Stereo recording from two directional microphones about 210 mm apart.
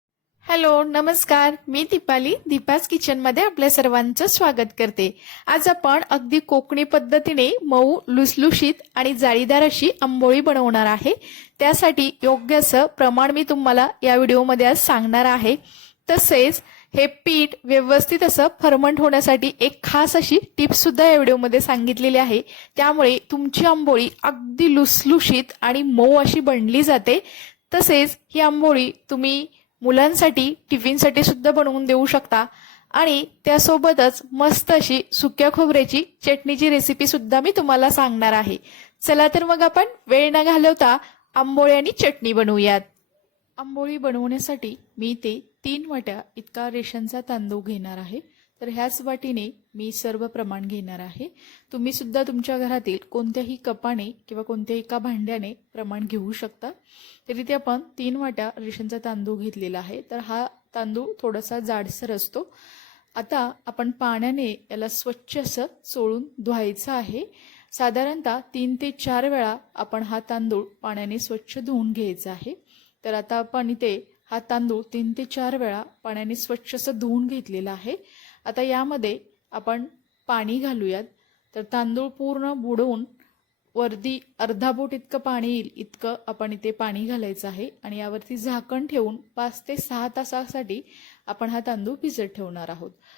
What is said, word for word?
Hello नमस्कार, मी Deepali Deepa's kitchen मध्ये आपल्या सर्वांचं स्वागत करते। आज आपण अगदी कोकणी पद्धतीने मऊ लुसलुशीत आणि जाळीदार अशी आंबोळी बनवणार आहे। त्यासाठी योग्य असं प्रमाण मी तुम्हाला या व्हिडिओमध्ये आज सांगणार आहे। तसेच हे पीठ व्यवस्थित असं फर्मंट होण्यासाठी एक खास अशी टिप्स सुद्धा या व्हिडिओमध्ये सांगितलेली आहे। त्यामुळे तुमची आंबोळी अगदी लुसलुशीत आणि मऊ अशी बनली जाते। तसेच ही आंबोळी तुम्ही मुलांसाठी टिफिनसाठी सुद्धा बनवून देऊ शकता आणि त्यासोबतच मस्त अशी सुक्या खोबऱ्याची चटणीची रेसिपी सुद्धा मी तुम्हाला सांगणार आहे। चला तर मग आपण वेळ न घालवता आंबोळी आणि चटणी बनवूयात। आंबोळी बनवण्यासाठी मी ते तीन वाट्या इतका रेशनचा तांदूळ घेणार आहे। तर ह्याच वाटीने मी सर्व प्रमाण घेणार आहे। तुम्ही सुद्धा तुमच्या घरातील कोणत्याही कपाने किंवा कोणत्याही एका भांड्याने प्रमाण घेऊ शकता। तर इथे आपण तीन वाट्या रेशनचा तांदूळ घेतलेला आहे। तर हा तांदूळ थोडासा जाडसर असतो। आता आपण पाण्याने याला स्वच्छ असं चोळून धुवायचं आहे। साधारणतः तीन ते चार वेळा आपण हा तांदूळ पाण्याने स्वच्छ धुवून घ्यायचा आहे। तर आता आपण इथे हा तांदूळ तीन ते चार वेळा पाण्याने स्वच्छ असं धुवून घेतलेला आहे। आता यामध्ये आपण पाणी घालूयात। तर तांदूळ पूर्ण बुडवून वरती अर्धा बोट इतकं पाणी येईल इतकं आपण इथे पाणी घालायचं आहे आणि यावरती झाकण ठेवून पाच ते सहा तासासाठी आपण हा तांदूळ भिजत ठेवणार आहोत।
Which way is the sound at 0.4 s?
45° left (ahead or behind).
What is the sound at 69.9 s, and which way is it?
A woman's voice, 40° left (ahead or behind).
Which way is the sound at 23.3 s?
35° left (ahead or behind).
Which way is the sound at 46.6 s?
40° left (ahead or behind).